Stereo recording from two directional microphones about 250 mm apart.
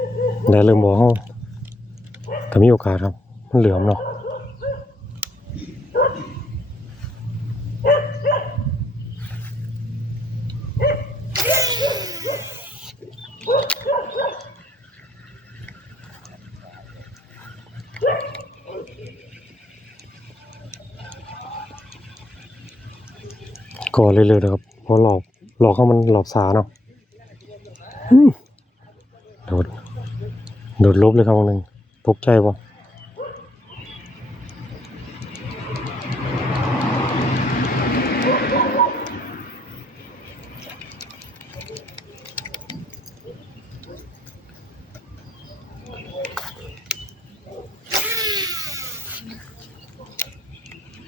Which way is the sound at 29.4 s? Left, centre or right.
Centre.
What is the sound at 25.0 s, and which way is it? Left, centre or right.
Speech, left.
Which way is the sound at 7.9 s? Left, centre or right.
Left.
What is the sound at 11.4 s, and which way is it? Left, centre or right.
Laughter, centre.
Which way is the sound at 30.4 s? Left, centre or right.
Centre.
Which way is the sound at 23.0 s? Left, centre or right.
Centre.